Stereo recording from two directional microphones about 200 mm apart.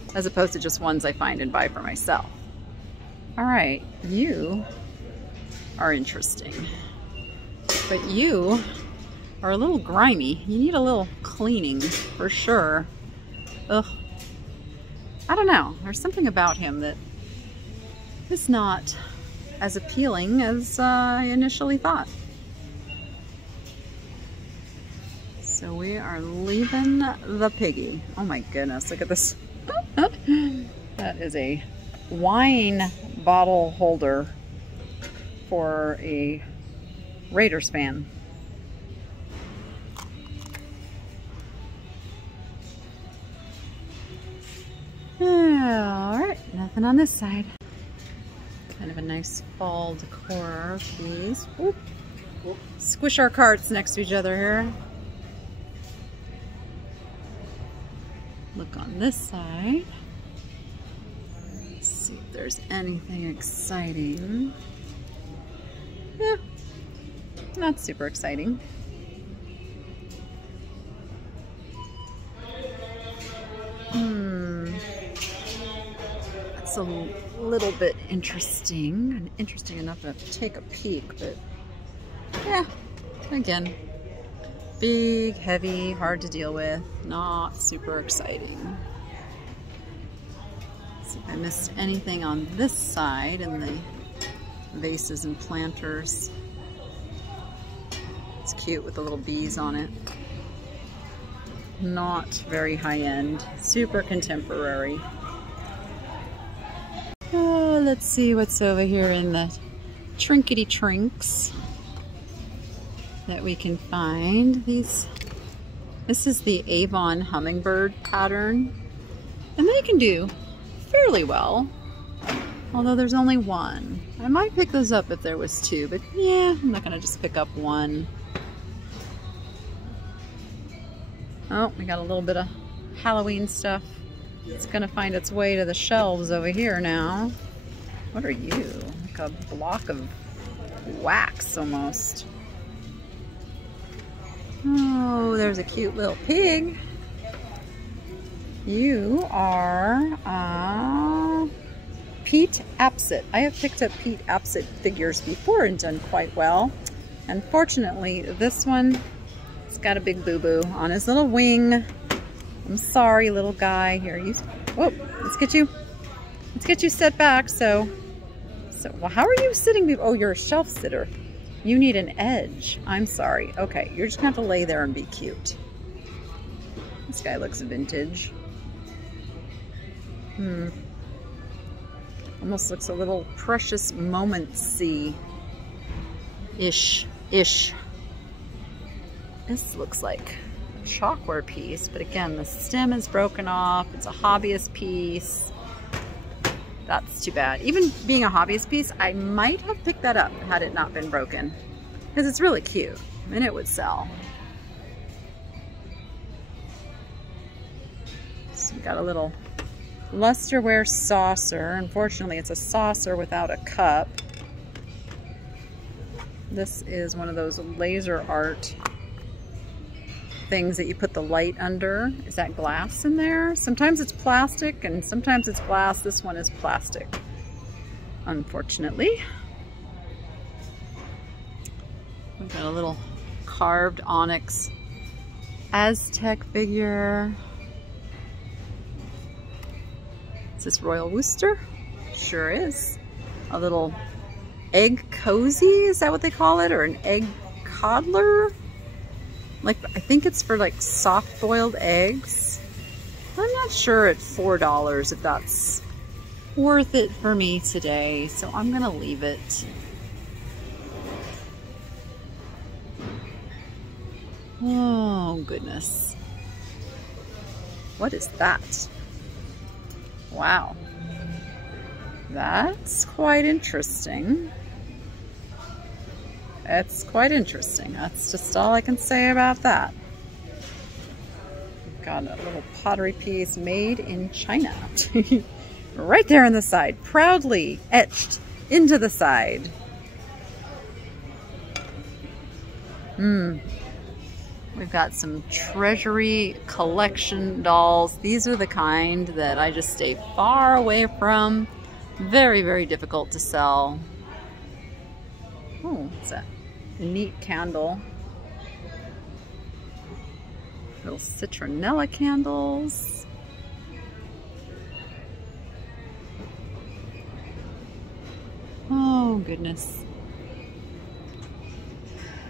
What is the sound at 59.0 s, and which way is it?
Speech, 30° right (ahead or behind).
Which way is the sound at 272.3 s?
10° right (ahead or behind).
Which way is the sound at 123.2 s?
Centre (ahead or behind).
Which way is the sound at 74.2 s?
10° right (ahead or behind).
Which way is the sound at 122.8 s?
20° right (ahead or behind).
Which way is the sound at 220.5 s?
10° right (ahead or behind).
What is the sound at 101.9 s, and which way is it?
Speech, 10° right (ahead or behind).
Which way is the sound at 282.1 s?
10° right (ahead or behind).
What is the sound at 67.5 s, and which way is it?
A woman's voice, centre (ahead or behind).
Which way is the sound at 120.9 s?
30° right (ahead or behind).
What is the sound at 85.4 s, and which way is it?
Speech, 10° right (ahead or behind).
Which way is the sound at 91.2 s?
15° right (ahead or behind).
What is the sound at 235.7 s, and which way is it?
Speech, 5° right (ahead or behind).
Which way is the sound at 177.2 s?
10° right (ahead or behind).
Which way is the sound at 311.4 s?
5° right (ahead or behind).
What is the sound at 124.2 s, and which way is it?
Speech, 10° right (ahead or behind).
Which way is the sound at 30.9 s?
5° right (ahead or behind).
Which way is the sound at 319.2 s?
35° right (ahead or behind).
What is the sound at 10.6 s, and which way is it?
A woman's voice, 25° right (ahead or behind).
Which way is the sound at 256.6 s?
25° right (ahead or behind).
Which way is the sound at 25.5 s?
15° right (ahead or behind).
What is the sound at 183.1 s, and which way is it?
Speech, 15° right (ahead or behind).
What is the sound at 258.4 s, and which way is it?
Speech, 10° right (ahead or behind).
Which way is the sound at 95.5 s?
15° right (ahead or behind).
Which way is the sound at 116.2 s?
20° right (ahead or behind).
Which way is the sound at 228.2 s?
10° right (ahead or behind).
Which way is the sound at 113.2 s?
30° right (ahead or behind).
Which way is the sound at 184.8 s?
10° right (ahead or behind).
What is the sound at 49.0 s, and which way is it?
A woman's voice, 15° right (ahead or behind).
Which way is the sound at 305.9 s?
5° right (ahead or behind).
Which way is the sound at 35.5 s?
5° right (ahead or behind).